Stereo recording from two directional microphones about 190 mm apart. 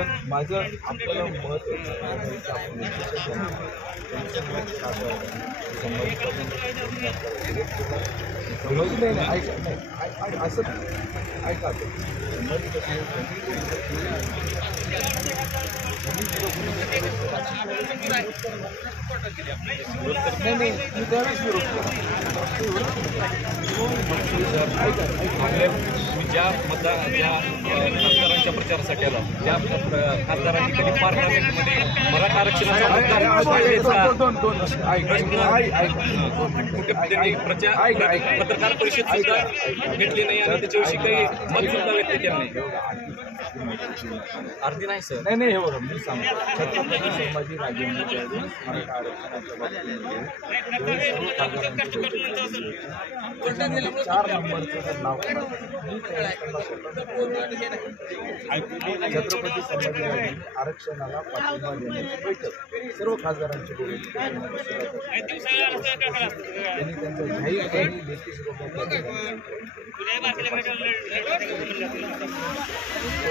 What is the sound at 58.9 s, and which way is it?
A man's voice, 50° right (ahead or behind).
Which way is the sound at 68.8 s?
30° right (ahead or behind).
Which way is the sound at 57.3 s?
60° right (ahead or behind).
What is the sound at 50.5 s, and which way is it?
A man's voice, 45° right (ahead or behind).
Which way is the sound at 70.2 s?
45° right (ahead or behind).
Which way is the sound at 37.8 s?
40° right (ahead or behind).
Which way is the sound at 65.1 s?
40° right (ahead or behind).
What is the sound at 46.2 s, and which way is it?
A man's voice, 45° right (ahead or behind).